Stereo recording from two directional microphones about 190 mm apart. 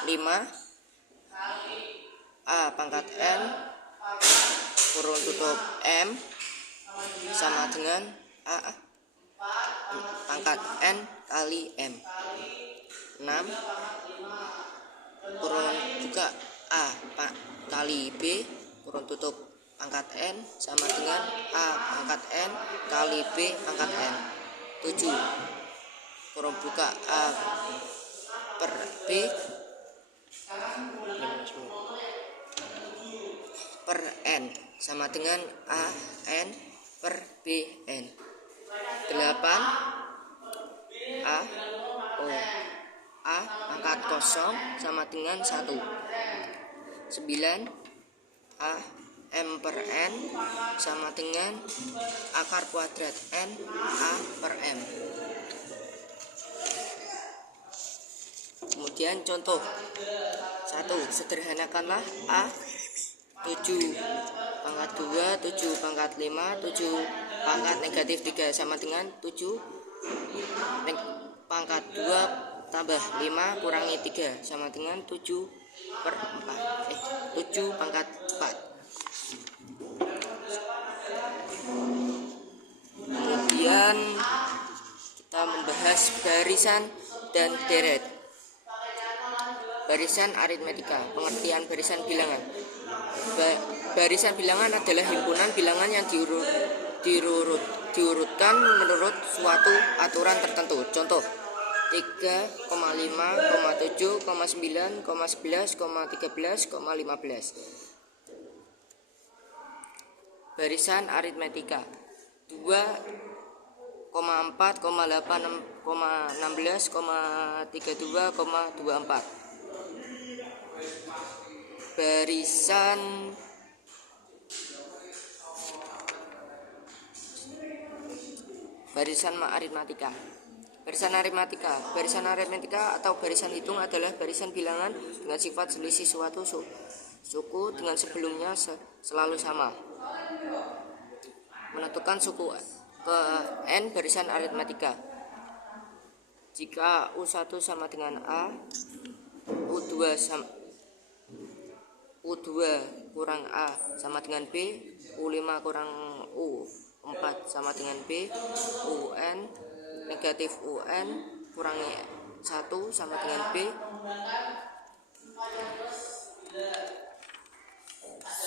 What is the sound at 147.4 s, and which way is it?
A man's voice, 50° left (ahead or behind).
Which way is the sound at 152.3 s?
50° left (ahead or behind).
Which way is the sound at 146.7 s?
55° left (ahead or behind).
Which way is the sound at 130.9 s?
50° left (ahead or behind).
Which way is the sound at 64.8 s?
40° left (ahead or behind).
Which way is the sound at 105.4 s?
45° left (ahead or behind).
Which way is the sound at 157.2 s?
50° left (ahead or behind).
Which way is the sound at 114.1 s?
55° left (ahead or behind).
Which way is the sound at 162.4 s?
50° left (ahead or behind).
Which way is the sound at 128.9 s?
50° left (ahead or behind).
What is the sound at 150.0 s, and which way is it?
A man's voice, 50° left (ahead or behind).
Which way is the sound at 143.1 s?
50° left (ahead or behind).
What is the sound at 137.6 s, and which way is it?
A woman's voice, 50° left (ahead or behind).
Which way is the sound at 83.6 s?
35° left (ahead or behind).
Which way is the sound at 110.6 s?
60° left (ahead or behind).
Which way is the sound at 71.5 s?
40° left (ahead or behind).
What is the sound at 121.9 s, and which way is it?
Speech, 50° left (ahead or behind).